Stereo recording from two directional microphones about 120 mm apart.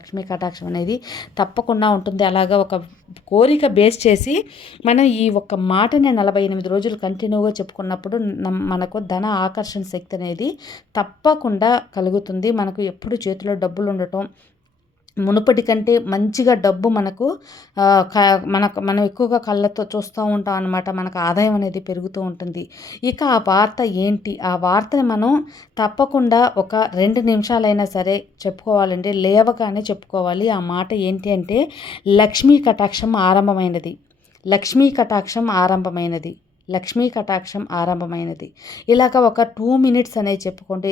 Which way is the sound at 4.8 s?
65° left (ahead or behind).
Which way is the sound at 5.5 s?
45° left (ahead or behind).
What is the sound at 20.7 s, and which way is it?
A woman's voice, 25° left (ahead or behind).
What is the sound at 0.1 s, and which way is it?
A woman's voice, 35° left (ahead or behind).